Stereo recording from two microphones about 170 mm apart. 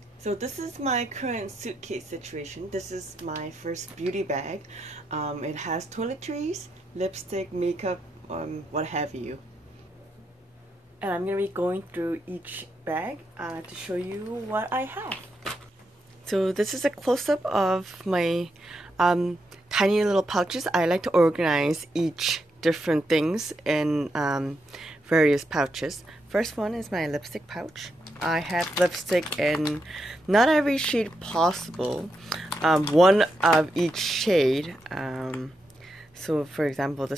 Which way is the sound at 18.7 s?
Centre (ahead or behind).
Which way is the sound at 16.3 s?
Centre (ahead or behind).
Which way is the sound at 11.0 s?
10° right (ahead or behind).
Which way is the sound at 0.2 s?
40° right (ahead or behind).